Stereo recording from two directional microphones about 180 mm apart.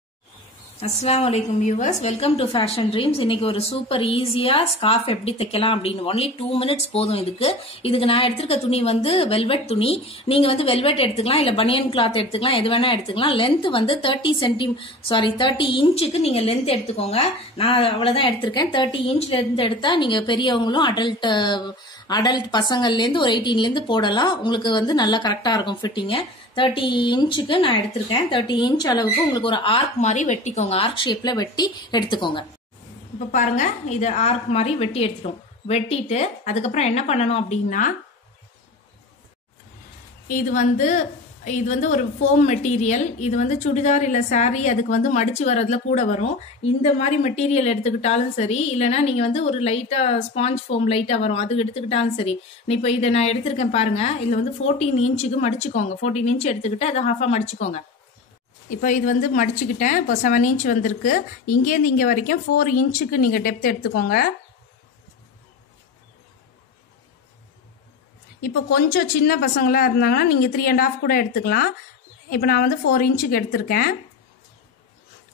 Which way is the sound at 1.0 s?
35° left (ahead or behind).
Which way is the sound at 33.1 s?
45° left (ahead or behind).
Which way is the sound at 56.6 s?
35° left (ahead or behind).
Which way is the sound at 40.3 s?
50° left (ahead or behind).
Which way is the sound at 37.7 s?
45° left (ahead or behind).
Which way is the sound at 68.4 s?
55° left (ahead or behind).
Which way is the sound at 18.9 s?
30° left (ahead or behind).